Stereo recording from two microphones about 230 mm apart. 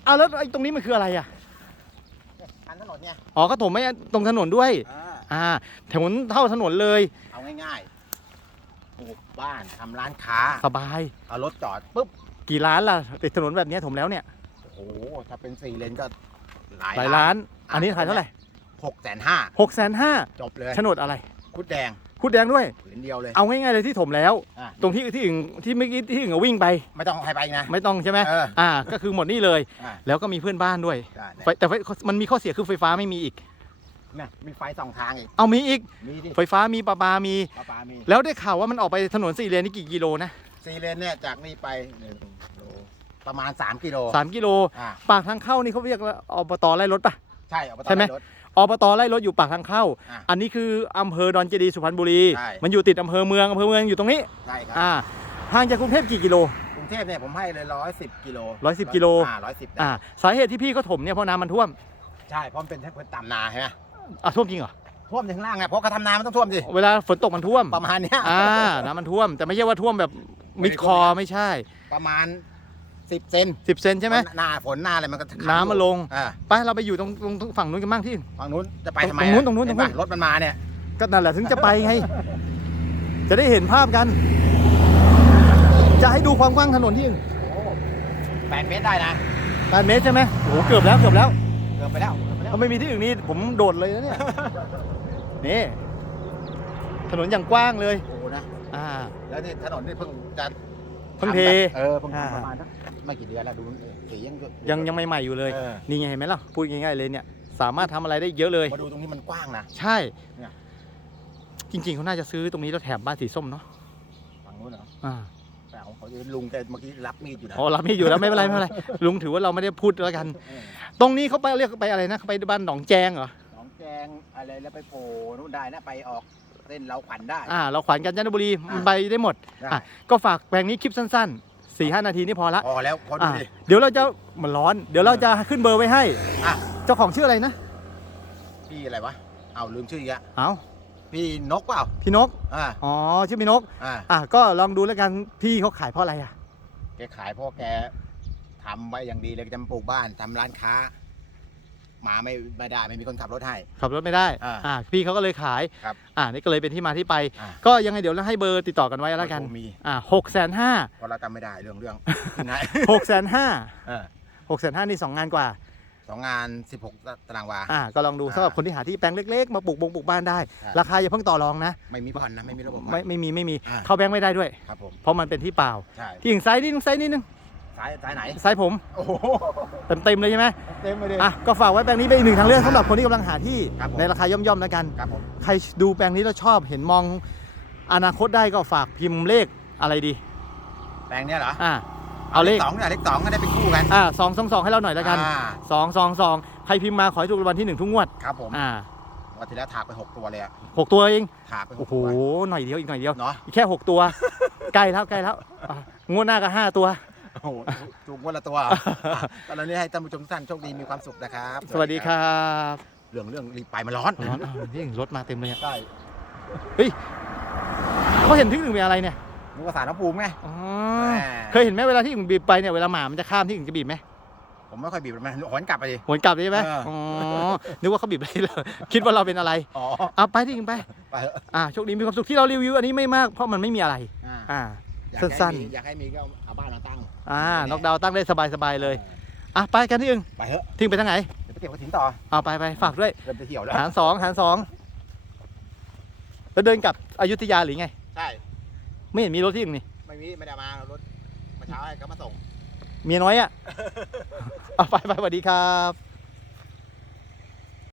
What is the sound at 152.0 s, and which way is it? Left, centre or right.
Speech, right.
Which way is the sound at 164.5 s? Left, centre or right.
Centre.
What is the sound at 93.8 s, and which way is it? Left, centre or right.
Speech, centre.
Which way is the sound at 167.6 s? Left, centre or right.
Centre.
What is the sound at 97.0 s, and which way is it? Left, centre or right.
A man's voice, centre.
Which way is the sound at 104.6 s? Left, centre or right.
Centre.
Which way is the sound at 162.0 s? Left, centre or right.
Centre.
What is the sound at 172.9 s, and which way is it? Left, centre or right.
Speech, centre.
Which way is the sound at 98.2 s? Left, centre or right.
Centre.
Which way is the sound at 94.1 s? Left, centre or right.
Centre.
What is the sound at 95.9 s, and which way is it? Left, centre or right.
Vehicle, centre.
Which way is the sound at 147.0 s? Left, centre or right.
Centre.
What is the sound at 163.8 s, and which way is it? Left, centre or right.
Speech, centre.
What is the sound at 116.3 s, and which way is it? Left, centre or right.
A man's voice, centre.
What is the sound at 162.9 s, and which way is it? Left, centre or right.
Speech, centre.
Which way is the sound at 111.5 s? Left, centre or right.
Centre.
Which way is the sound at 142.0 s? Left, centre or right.
Centre.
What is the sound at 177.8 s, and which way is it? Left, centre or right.
A man's voice, centre.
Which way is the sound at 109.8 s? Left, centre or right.
Centre.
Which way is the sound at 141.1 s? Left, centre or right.
Centre.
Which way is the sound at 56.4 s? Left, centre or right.
Left.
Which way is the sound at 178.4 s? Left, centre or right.
Centre.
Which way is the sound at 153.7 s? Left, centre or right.
Centre.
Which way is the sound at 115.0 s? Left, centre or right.
Centre.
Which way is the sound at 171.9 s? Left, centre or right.
Right.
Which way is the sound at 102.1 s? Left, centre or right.
Centre.